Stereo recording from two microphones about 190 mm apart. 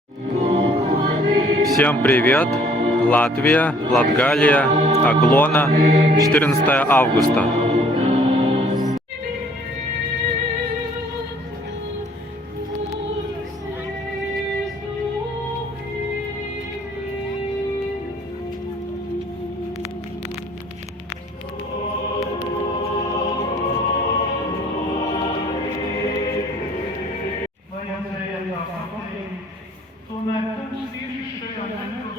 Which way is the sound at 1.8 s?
10° left (ahead or behind).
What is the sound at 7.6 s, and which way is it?
Music, 35° right (ahead or behind).